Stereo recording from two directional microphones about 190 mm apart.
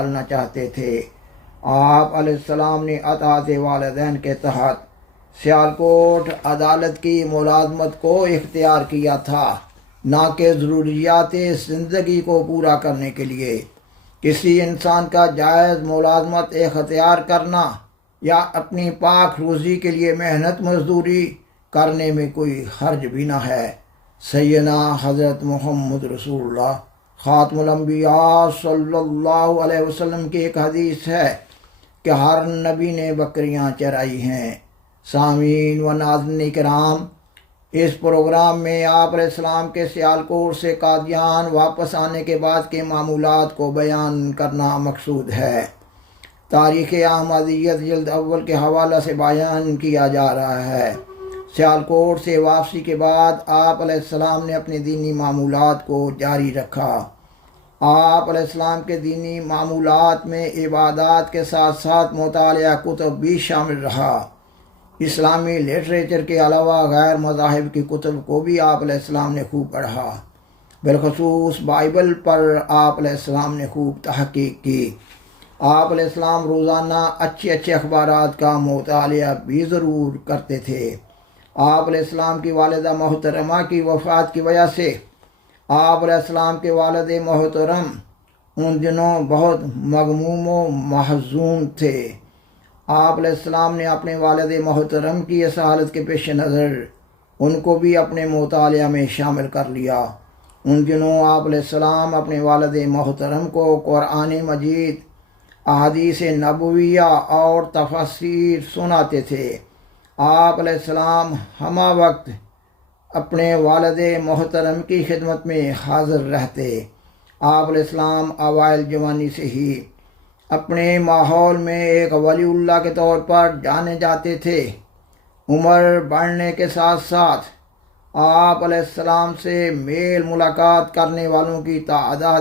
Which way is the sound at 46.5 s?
50° left (ahead or behind).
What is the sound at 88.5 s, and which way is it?
Speech, 45° left (ahead or behind).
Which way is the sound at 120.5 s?
50° left (ahead or behind).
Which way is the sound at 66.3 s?
50° left (ahead or behind).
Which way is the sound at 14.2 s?
50° left (ahead or behind).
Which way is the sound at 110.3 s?
50° left (ahead or behind).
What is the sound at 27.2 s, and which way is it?
Speech, 50° left (ahead or behind).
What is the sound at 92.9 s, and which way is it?
Speech, 50° left (ahead or behind).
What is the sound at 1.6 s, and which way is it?
Speech, 45° left (ahead or behind).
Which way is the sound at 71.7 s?
50° left (ahead or behind).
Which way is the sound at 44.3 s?
50° left (ahead or behind).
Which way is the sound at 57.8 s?
50° left (ahead or behind).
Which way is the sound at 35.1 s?
50° left (ahead or behind).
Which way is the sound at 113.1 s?
50° left (ahead or behind).